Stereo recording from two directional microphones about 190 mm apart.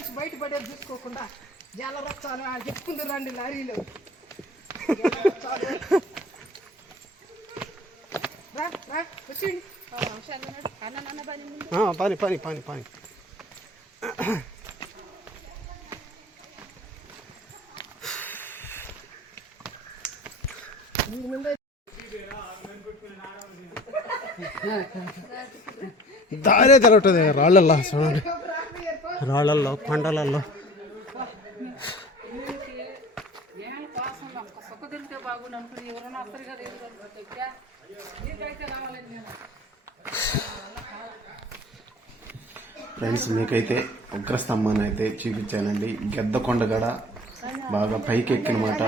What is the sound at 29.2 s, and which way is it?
Speech, 20° left (ahead or behind).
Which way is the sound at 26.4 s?
40° left (ahead or behind).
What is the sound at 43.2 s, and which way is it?
Speech, 10° right (ahead or behind).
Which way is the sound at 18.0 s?
5° left (ahead or behind).